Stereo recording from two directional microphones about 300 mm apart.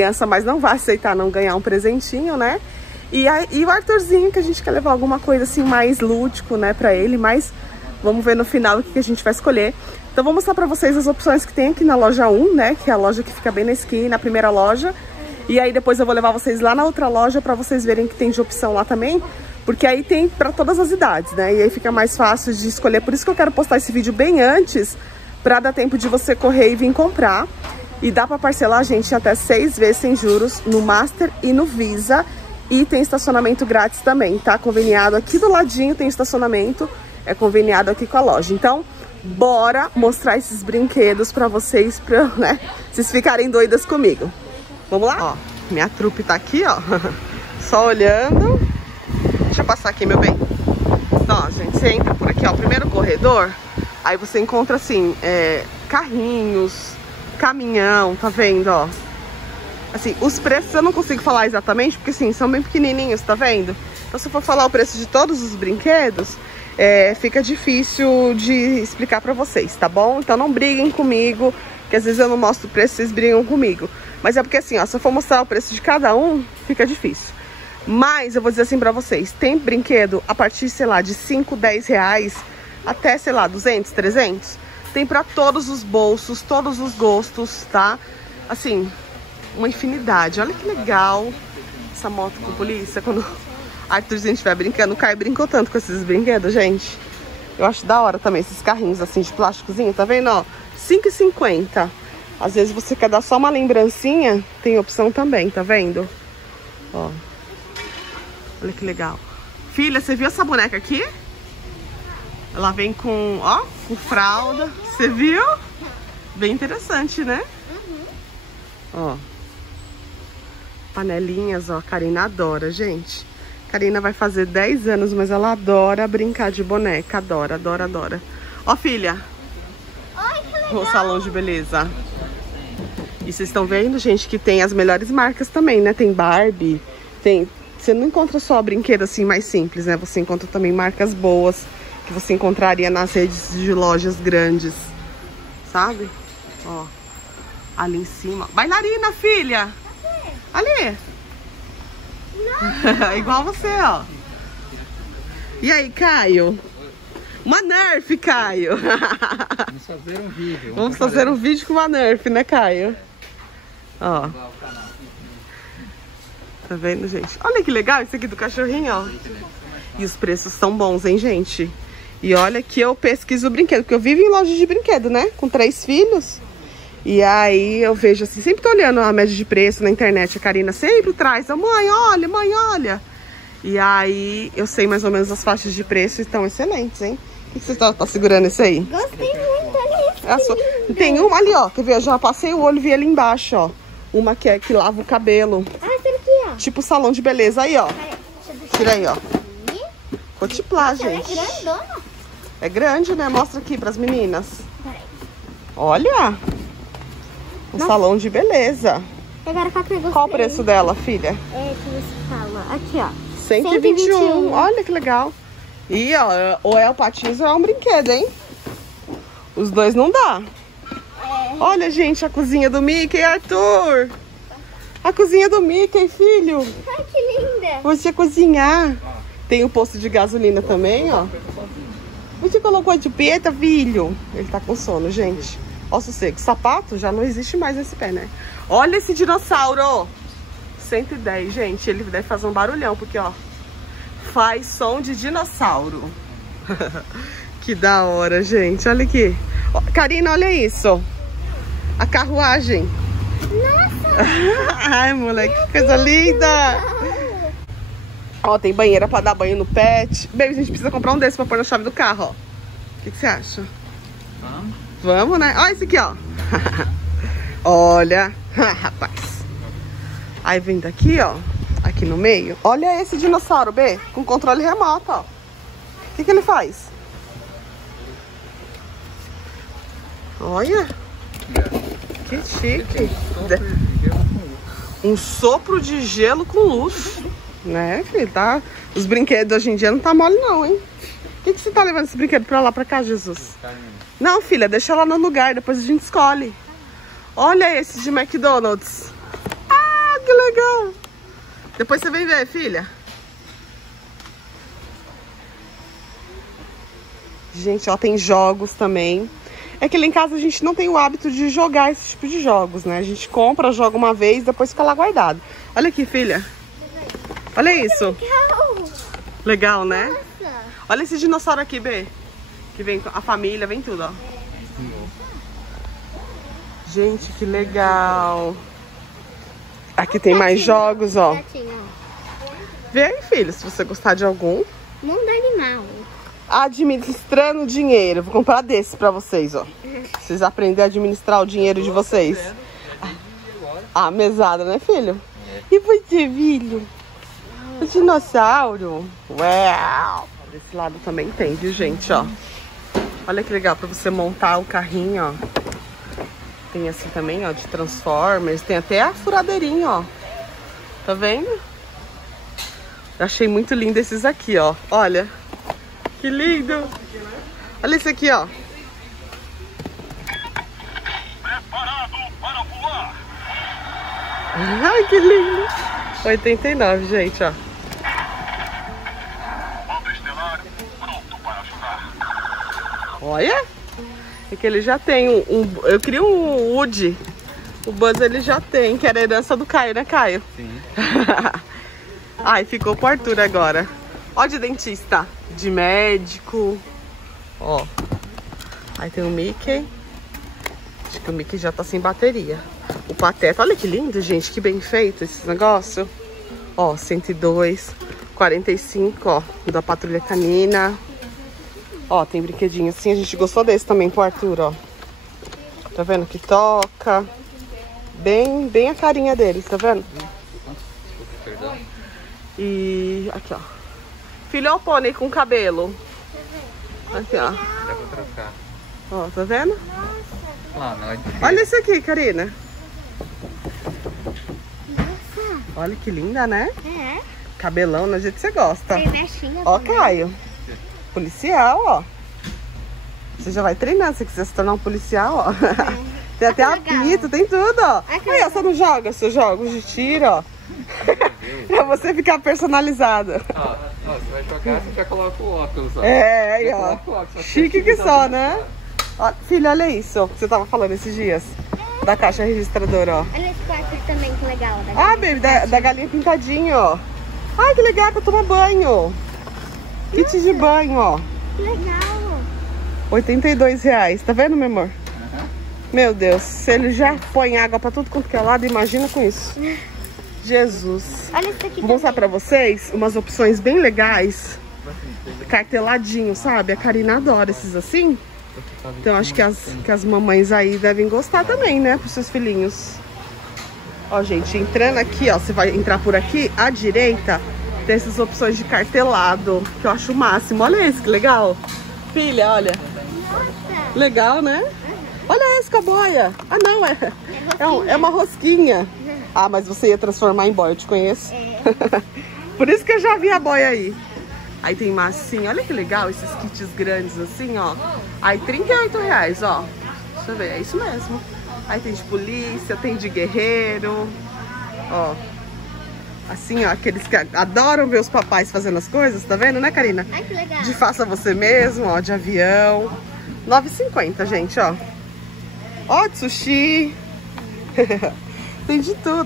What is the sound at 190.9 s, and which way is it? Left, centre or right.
Speech, centre.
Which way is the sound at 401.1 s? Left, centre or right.
Centre.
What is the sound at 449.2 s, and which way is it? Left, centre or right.
Speech, right.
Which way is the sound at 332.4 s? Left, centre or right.
Centre.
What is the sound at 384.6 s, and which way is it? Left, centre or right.
Speech, centre.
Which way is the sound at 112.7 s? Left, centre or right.
Centre.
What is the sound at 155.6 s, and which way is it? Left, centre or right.
Speech, centre.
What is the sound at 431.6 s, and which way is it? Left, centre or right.
Speech, centre.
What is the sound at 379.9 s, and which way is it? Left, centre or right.
Vehicle, centre.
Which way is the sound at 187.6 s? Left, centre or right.
Centre.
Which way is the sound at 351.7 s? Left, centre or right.
Centre.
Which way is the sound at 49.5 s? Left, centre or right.
Centre.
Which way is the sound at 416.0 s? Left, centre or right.
Centre.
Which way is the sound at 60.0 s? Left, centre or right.
Centre.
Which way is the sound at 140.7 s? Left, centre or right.
Centre.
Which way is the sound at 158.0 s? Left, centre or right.
Centre.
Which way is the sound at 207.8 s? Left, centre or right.
Centre.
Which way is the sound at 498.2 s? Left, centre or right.
Centre.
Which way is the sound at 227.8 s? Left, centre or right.
Centre.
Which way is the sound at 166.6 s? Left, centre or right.
Centre.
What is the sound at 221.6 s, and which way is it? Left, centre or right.
A man's voice, centre.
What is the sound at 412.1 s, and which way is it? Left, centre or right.
Speech, centre.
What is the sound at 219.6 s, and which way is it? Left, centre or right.
A man's voice, centre.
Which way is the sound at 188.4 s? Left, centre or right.
Left.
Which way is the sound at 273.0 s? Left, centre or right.
Left.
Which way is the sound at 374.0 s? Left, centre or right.
Centre.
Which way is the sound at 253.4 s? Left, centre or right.
Left.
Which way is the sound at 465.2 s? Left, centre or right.
Right.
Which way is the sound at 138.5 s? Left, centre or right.
Centre.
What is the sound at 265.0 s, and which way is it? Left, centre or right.
Speech, centre.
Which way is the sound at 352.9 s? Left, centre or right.
Centre.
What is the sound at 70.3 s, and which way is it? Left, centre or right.
A woman's voice, centre.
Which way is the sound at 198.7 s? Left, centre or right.
Centre.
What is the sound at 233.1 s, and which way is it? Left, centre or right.
A man's voice, centre.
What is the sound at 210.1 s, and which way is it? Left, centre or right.
Speech, centre.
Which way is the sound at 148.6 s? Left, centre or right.
Centre.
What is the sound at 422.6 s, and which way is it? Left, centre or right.
Speech, centre.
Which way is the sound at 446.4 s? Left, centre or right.
Right.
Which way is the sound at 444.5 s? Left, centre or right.
Centre.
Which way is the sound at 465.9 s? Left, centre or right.
Centre.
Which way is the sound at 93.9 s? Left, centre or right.
Centre.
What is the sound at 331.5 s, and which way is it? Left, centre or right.
Speech, left.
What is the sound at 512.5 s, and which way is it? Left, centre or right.
Speech, centre.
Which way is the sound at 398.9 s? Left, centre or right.
Centre.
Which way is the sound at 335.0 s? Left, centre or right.
Left.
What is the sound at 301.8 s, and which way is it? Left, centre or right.
Speech, centre.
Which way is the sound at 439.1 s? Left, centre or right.
Right.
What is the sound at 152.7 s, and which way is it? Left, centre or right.
Speech, centre.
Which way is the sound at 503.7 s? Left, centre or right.
Centre.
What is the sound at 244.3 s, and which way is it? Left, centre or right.
Speech, centre.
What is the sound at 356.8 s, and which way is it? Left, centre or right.
Speech, centre.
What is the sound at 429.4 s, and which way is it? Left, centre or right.
Speech, centre.